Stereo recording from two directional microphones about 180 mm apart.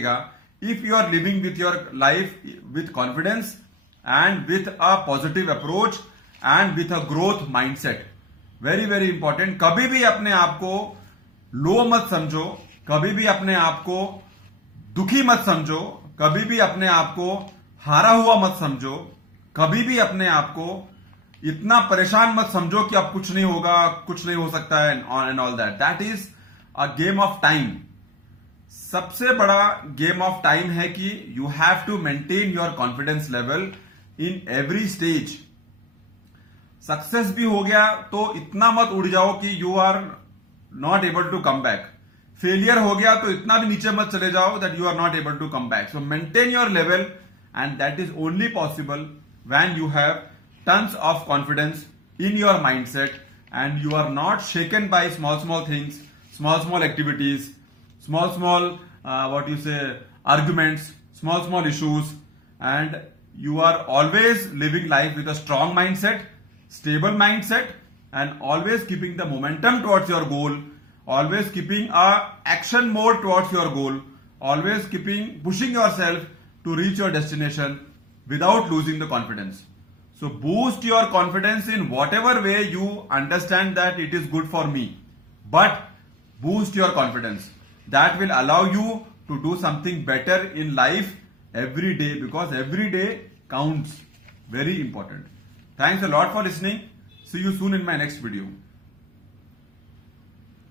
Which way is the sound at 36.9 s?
20° right (ahead or behind).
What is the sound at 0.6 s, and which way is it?
A man's voice, 15° right (ahead or behind).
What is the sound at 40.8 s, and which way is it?
A man's voice, 15° right (ahead or behind).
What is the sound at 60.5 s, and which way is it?
A man's voice, 15° right (ahead or behind).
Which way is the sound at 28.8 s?
15° right (ahead or behind).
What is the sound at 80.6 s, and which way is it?
A man's voice, 15° right (ahead or behind).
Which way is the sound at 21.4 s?
15° right (ahead or behind).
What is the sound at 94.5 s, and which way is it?
A man's voice, 15° right (ahead or behind).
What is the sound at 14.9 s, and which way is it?
A man's voice, 15° right (ahead or behind).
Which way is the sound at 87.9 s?
15° right (ahead or behind).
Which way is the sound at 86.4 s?
15° right (ahead or behind).